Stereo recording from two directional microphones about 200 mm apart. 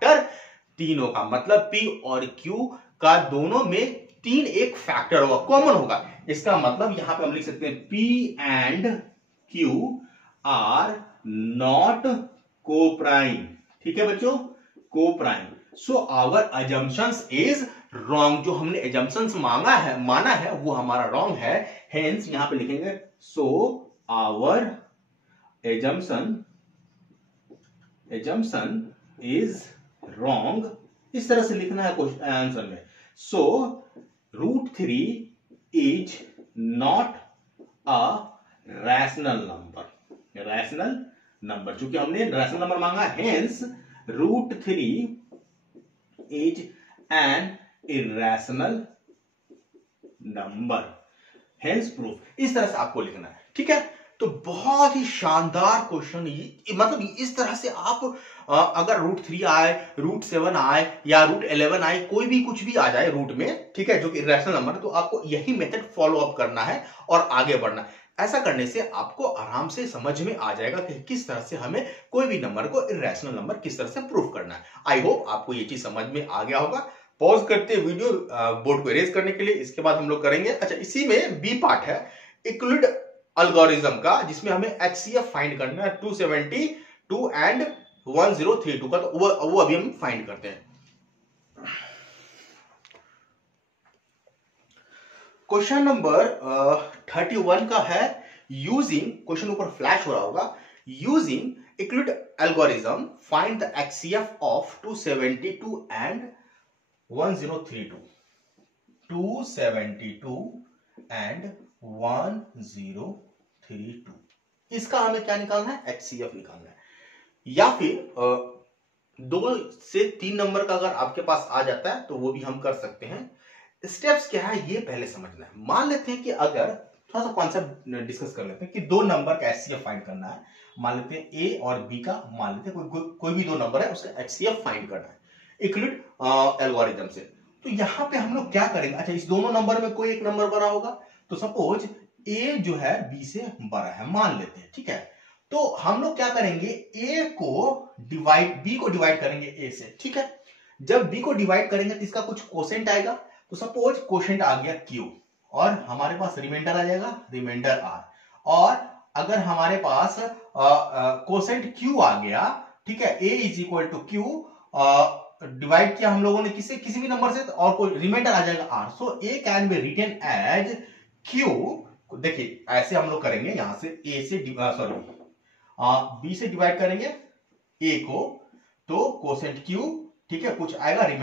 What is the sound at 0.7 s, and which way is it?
A man's voice, 10° right (ahead or behind).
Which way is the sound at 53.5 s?
5° right (ahead or behind).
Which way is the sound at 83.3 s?
5° left (ahead or behind).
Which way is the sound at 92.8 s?
55° right (ahead or behind).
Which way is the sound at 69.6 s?
Centre (ahead or behind).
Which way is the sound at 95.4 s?
15° right (ahead or behind).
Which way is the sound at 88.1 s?
Centre (ahead or behind).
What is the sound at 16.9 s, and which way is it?
A man's voice, centre (ahead or behind).